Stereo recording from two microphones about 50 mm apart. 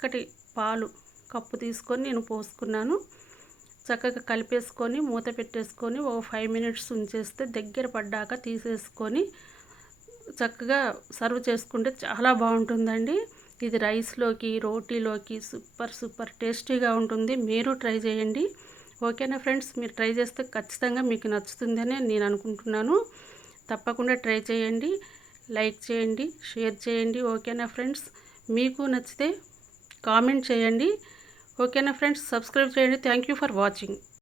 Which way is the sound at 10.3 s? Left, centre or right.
Centre.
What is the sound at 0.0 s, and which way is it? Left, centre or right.
Speech, centre.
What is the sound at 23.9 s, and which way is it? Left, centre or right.
Speech, centre.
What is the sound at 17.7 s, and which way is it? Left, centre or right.
Speech, centre.